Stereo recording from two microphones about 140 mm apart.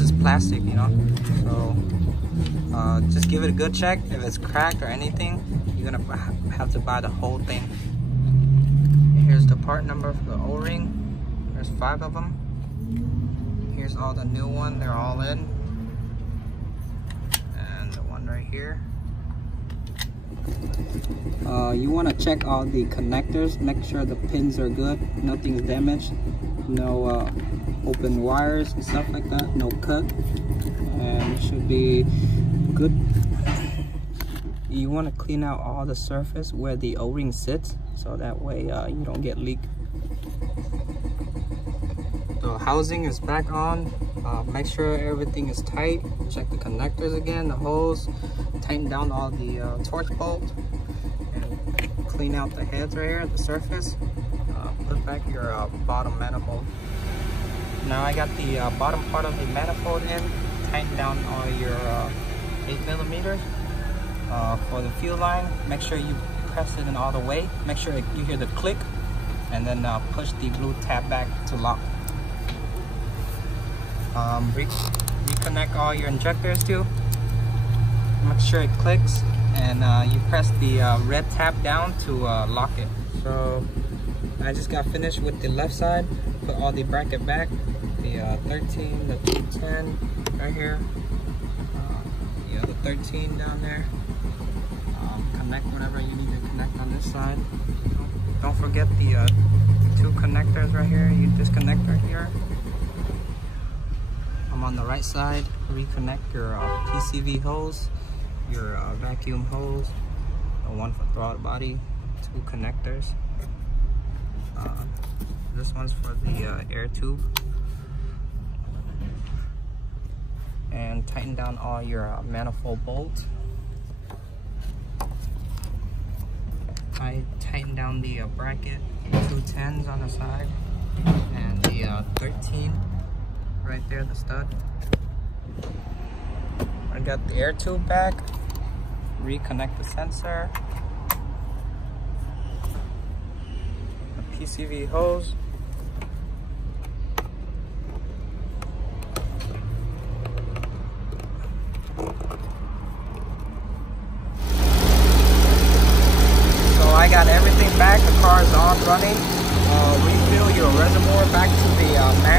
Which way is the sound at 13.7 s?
25° left (ahead or behind).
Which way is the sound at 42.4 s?
30° left (ahead or behind).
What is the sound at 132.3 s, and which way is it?
Speech, 15° left (ahead or behind).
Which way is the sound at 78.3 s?
5° left (ahead or behind).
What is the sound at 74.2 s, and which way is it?
Speech, 20° left (ahead or behind).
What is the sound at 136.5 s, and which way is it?
Vehicle, 20° left (ahead or behind).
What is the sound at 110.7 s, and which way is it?
Speech, 20° left (ahead or behind).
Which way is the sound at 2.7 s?
20° left (ahead or behind).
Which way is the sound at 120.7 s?
15° left (ahead or behind).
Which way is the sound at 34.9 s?
Centre (ahead or behind).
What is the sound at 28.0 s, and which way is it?
Speech, 30° left (ahead or behind).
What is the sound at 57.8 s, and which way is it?
Speech, 5° left (ahead or behind).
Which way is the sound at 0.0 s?
20° left (ahead or behind).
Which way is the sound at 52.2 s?
20° left (ahead or behind).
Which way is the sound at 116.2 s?
15° left (ahead or behind).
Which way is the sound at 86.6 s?
30° left (ahead or behind).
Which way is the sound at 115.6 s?
15° left (ahead or behind).